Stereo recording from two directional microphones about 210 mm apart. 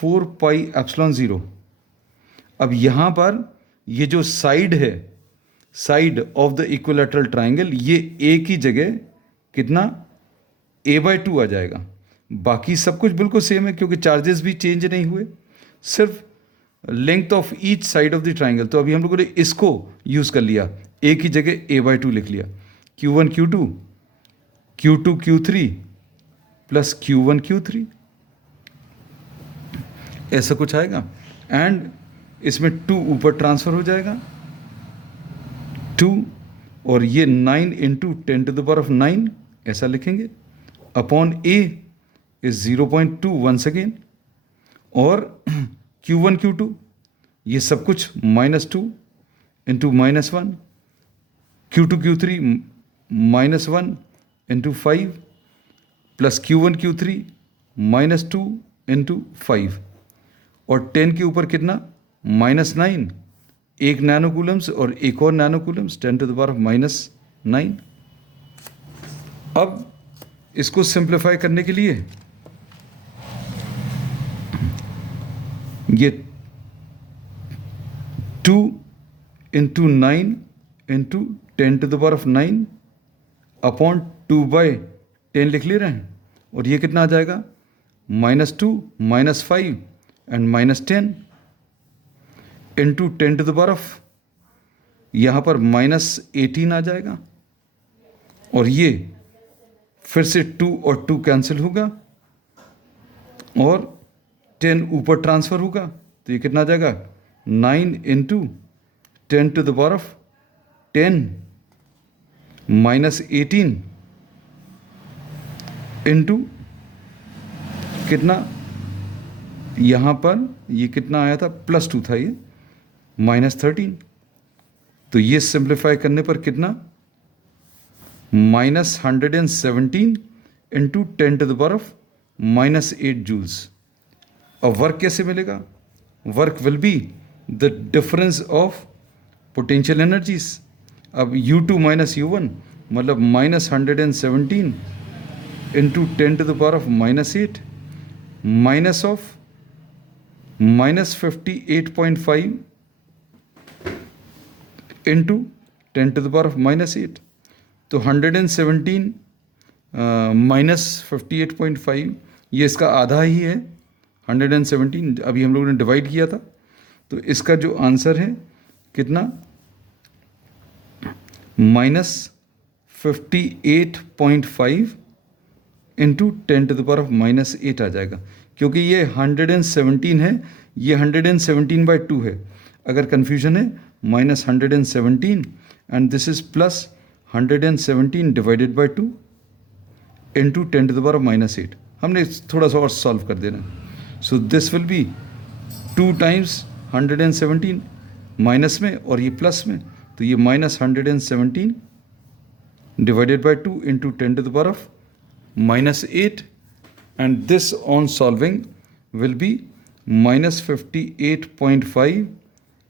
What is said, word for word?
Four pi epsilon zero. अब यहाँ पर ये जो साइड है, side of the equilateral triangle, ये ए की जगह कितना ए बाई टू आ जाएगा। बाकी सब कुछ बिल्कुल सेम है क्योंकि चार्जेस भी चेंज नहीं हुए, सिर्फ length of each side of the triangle. तो अभी हम लोगों ने इसको यूज़ कर लिया, ए की जगह ए बाई टू लिख लिया। Q one Q to, Q to Q three plus Q one Q three, ऐसा कुछ आएगा। एंड इसमें टू ऊपर ट्रांसफ़र हो जाएगा, टू, और ये nine into ten to the power of nine ऐसा लिखेंगे, upon A is zero point two once again. और क्यू वन क्यू टू ये सब कुछ minus two into minus one, Q to Q three minus one into five plus Q one Q three minus two into five, और ten के ऊपर कितना minus nine, एक nano Coulomb's और एक और nano Coulomb's, ten to the power of minus nine. अब इसको सिंप्लीफाई करने के लिए ये two into nine into ten to the power of nine upon two by ten लिख ले रहे हैं, और ये कितना आ जाएगा minus two minus five and minus ten into ten to the power of, यहाँ पर माइनस एटीन आ जाएगा, और ये फिर से टू और टू कैंसिल होगा और टेन ऊपर ट्रांसफ़र होगा, तो ये कितना आ जाएगा nine into ten to the power of ten minus eighteen into कितना, यहाँ पर ये कितना आया था प्लस टू था, ये माइनस थर्टीन। तो ये सिंप्लीफाई करने पर कितना minus hundred and seventeen into ten to the power of minus eight joules. अब वर्क कैसे मिलेगा? Work will be the difference of potential energies. अब you to minus you one मतलब minus hundred and seventeen into ten to the power of minus eight minus of minus fifty eight point five into ten to the power of minus eight. तो hundred and seventeen minus fifty eight point five ये इसका आधा ही है, hundred and seventeen अभी हम लोगों ने divide किया था। तो इसका जो आंसर है कितना minus fifty eight point five into ten to the power of minus eight आ जाएगा, क्योंकि ये हंड्रेड एंड सेवनटीन है, ये hundred and seventeen by two है। अगर कन्फ्यूजन है minus hundred and seventeen and this is plus hundred and seventeen divided by two into ten to the power of minus eight. हमने थोड़ा सा और solve कर देना। So this will be two times hundred and seventeen minus में और ये plus में, तो ये minus hundred and seventeen divided by two into ten to the power of minus eight and this on solving will be minus fifty eight point five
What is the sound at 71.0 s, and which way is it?
Speech, 45° right (ahead or behind).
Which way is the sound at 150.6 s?
45° right (ahead or behind).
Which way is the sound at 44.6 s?
40° right (ahead or behind).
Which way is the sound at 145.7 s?
45° right (ahead or behind).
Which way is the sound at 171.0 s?
45° right (ahead or behind).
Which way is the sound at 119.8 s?
40° right (ahead or behind).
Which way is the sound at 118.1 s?
45° right (ahead or behind).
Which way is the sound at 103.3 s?
45° right (ahead or behind).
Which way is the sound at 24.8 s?
40° right (ahead or behind).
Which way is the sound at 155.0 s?
45° right (ahead or behind).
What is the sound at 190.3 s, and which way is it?
A man's voice, 45° right (ahead or behind).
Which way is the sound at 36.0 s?
40° right (ahead or behind).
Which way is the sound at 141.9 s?
45° right (ahead or behind).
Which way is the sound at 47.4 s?
40° right (ahead or behind).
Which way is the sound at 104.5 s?
40° right (ahead or behind).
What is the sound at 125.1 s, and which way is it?
Speech, 45° right (ahead or behind).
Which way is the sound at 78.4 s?
40° right (ahead or behind).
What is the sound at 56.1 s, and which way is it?
A man's voice, 40° right (ahead or behind).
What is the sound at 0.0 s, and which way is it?
Speech, 40° right (ahead or behind).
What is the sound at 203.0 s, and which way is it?
A man's voice, 45° right (ahead or behind).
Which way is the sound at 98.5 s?
45° right (ahead or behind).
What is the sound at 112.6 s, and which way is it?
Speech, 45° right (ahead or behind).